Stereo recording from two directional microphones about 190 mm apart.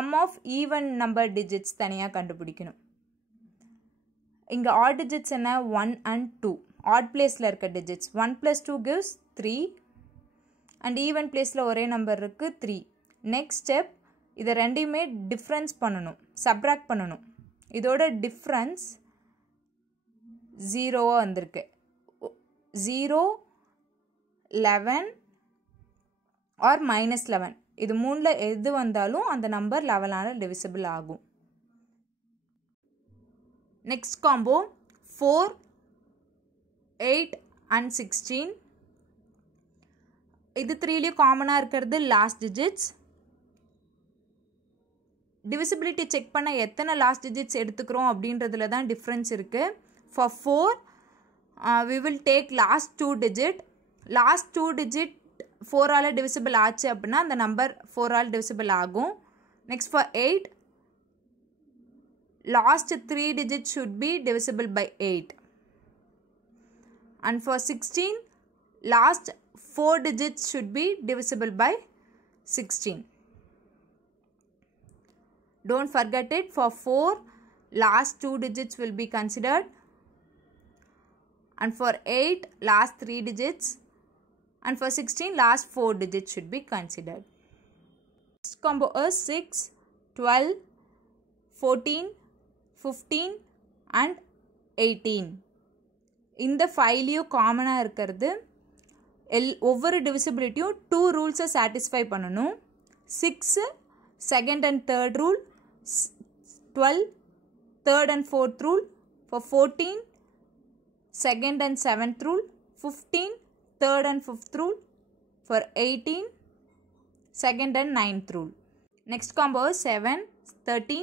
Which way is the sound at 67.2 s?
15° right (ahead or behind).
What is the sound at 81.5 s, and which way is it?
A woman's voice, 15° right (ahead or behind).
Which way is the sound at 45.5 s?
15° right (ahead or behind).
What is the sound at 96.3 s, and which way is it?
A woman's voice, 20° right (ahead or behind).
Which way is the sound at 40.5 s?
20° right (ahead or behind).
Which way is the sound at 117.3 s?
20° right (ahead or behind).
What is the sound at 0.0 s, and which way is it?
A woman's voice, 10° right (ahead or behind).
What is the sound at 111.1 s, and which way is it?
A woman's voice, 20° right (ahead or behind).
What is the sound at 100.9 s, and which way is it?
A woman's voice, 15° right (ahead or behind).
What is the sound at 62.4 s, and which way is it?
Speech, 15° right (ahead or behind).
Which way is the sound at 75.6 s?
15° right (ahead or behind).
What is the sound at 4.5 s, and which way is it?
A woman's voice, 15° right (ahead or behind).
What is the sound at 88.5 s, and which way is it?
A woman's voice, 25° right (ahead or behind).